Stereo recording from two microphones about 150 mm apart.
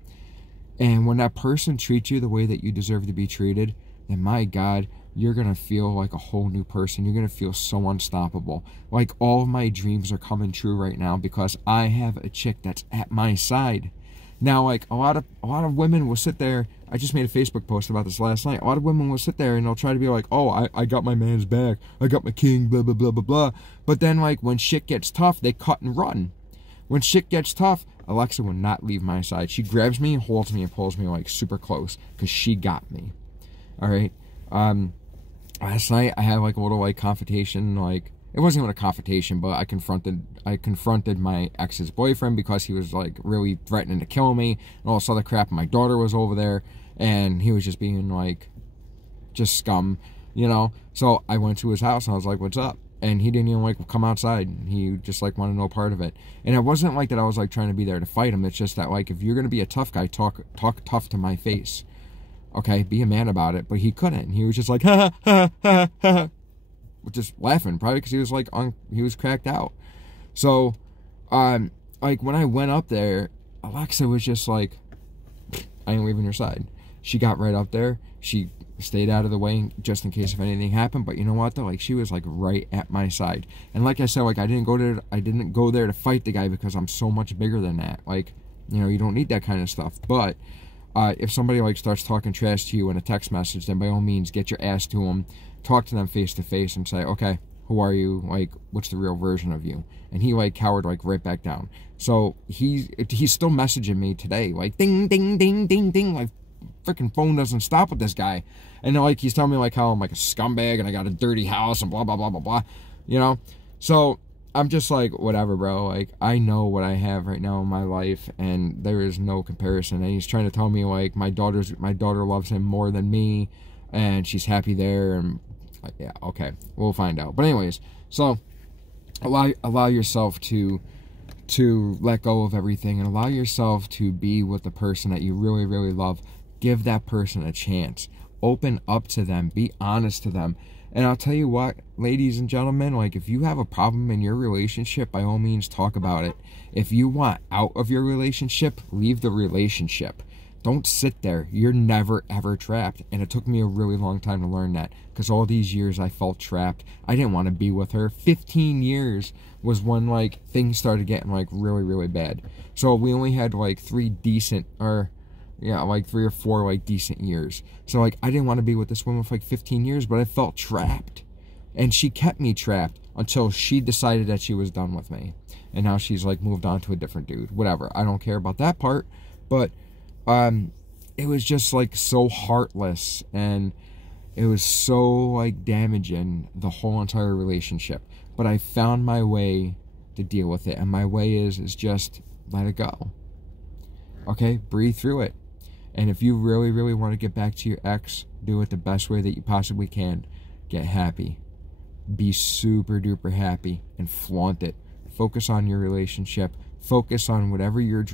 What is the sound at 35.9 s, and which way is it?
Speech, 50° left (ahead or behind).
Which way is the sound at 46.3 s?
55° left (ahead or behind).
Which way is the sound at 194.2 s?
40° left (ahead or behind).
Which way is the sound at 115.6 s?
50° left (ahead or behind).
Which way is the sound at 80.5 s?
15° left (ahead or behind).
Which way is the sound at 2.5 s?
50° left (ahead or behind).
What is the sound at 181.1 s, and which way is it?
Speech, 15° left (ahead or behind).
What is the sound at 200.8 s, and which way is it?
Speech, 15° left (ahead or behind).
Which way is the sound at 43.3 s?
50° left (ahead or behind).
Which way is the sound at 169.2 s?
50° left (ahead or behind).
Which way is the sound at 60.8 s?
50° left (ahead or behind).